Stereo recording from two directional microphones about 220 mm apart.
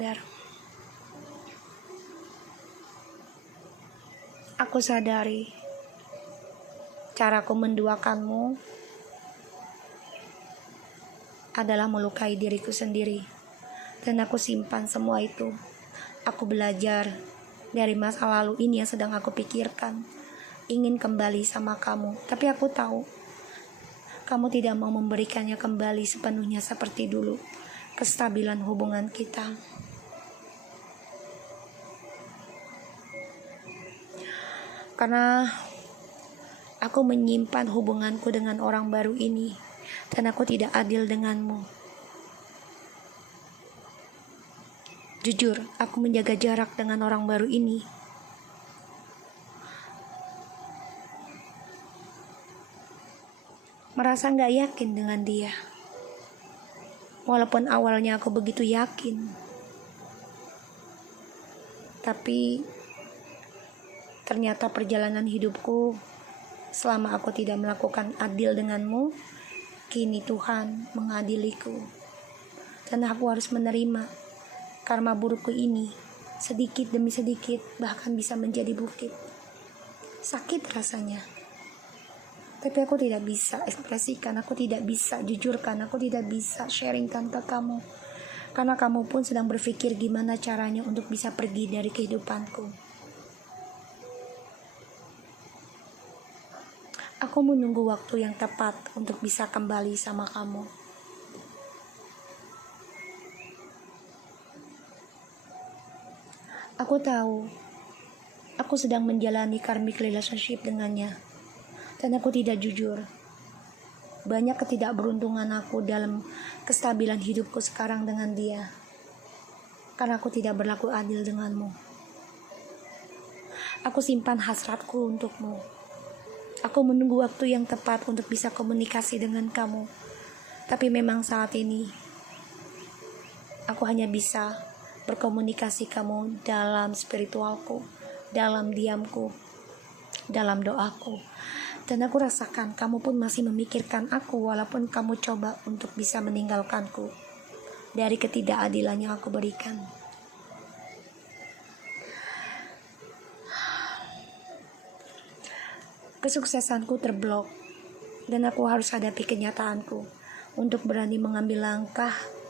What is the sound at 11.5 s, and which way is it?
A woman's voice, 30° right (ahead or behind).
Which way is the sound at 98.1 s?
30° right (ahead or behind).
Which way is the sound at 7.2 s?
30° right (ahead or behind).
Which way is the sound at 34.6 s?
35° right (ahead or behind).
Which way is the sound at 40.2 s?
40° right (ahead or behind).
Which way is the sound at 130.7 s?
30° right (ahead or behind).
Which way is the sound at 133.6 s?
30° right (ahead or behind).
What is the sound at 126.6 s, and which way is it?
Speech, 30° right (ahead or behind).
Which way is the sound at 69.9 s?
30° right (ahead or behind).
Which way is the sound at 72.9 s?
20° right (ahead or behind).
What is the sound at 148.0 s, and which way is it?
A woman's voice, 30° right (ahead or behind).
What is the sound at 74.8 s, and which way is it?
Speech, 25° right (ahead or behind).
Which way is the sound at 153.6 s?
15° right (ahead or behind).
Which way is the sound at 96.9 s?
25° right (ahead or behind).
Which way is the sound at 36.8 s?
35° right (ahead or behind).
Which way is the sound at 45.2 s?
40° right (ahead or behind).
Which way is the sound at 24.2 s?
30° right (ahead or behind).